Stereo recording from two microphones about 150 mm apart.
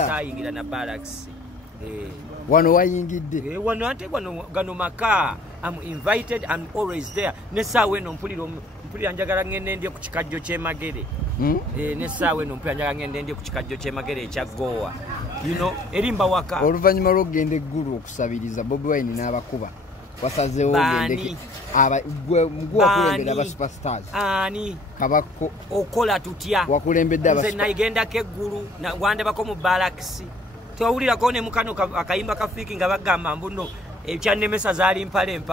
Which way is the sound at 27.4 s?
5° right (ahead or behind).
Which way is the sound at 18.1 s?
55° left (ahead or behind).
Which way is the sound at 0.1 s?
5° right (ahead or behind).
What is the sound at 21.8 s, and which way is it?
A man's voice, 55° left (ahead or behind).